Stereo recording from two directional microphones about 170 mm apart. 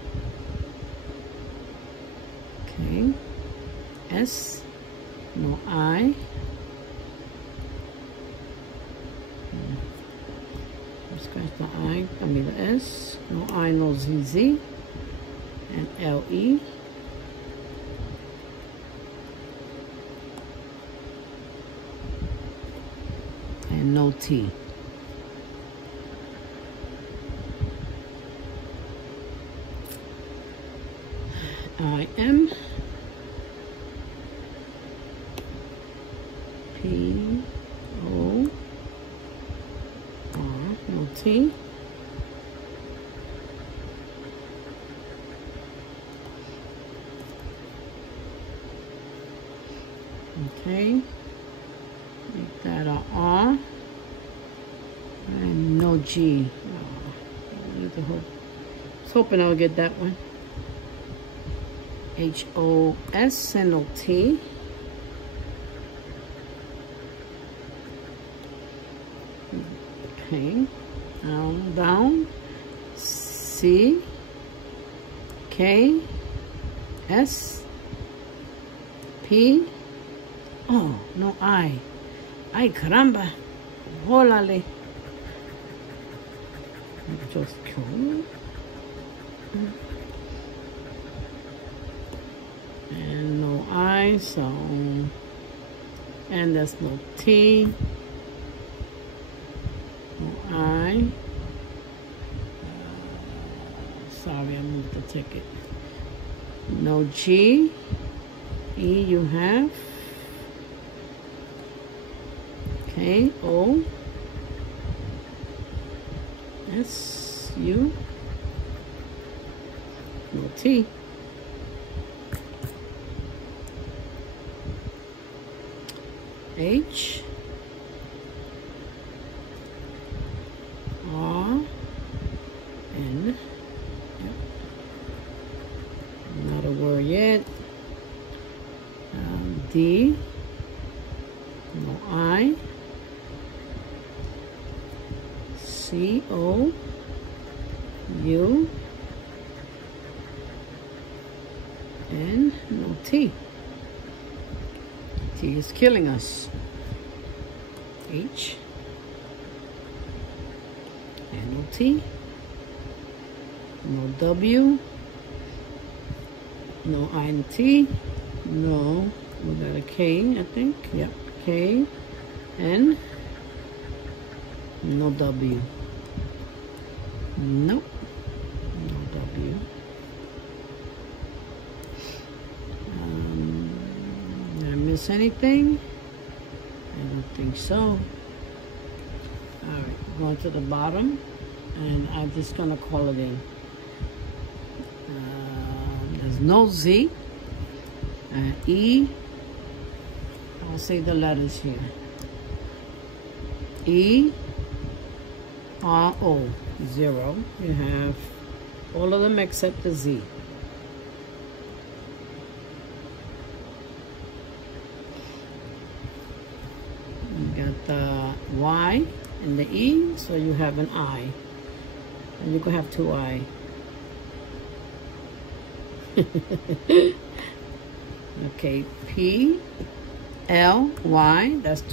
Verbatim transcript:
Okay, S, no I. Scratch the I, I mean the S, no I, no Z, Z, and L, E. And no T. I, M, P, O, R, no T, okay, make that a R, and no G. Oh, I need to hope. I was hoping I'll get that one. H, O, S, and no T. Okay, down, down, C, K, S, P, oh, no I. Ay, caramba, ólale. Just Q. And no I, so, and there's no T. I, uh, sorry, I moved the ticket. No G, E you have, K, O, S, U, no T. H, R, N, yep. Not a word yet. Um, D, no I, C, O, U, and no T. T is killing us. H, and no T, no W, no I and T, no, we got a K, I think, yep, K, N, no W, nope, no W, um, did I miss anything? I don't think so. Alright, going to the bottom, and I'm just gonna call it in. Uh, there's no Z, uh, E, I'll say the letters here. E, R, O, zero. You have all of them except the Z. You got the Y and the E, so you have an I. And you can have two I. Okay, P, L, Y, that's two.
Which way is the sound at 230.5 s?
55° right (ahead or behind).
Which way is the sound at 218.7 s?
50° right (ahead or behind).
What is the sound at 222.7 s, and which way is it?
Speech, 45° right (ahead or behind).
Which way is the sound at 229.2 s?
50° right (ahead or behind).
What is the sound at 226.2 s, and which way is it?
Speech, 45° right (ahead or behind).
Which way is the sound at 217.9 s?
50° right (ahead or behind).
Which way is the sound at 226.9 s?
45° right (ahead or behind).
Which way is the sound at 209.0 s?
45° right (ahead or behind).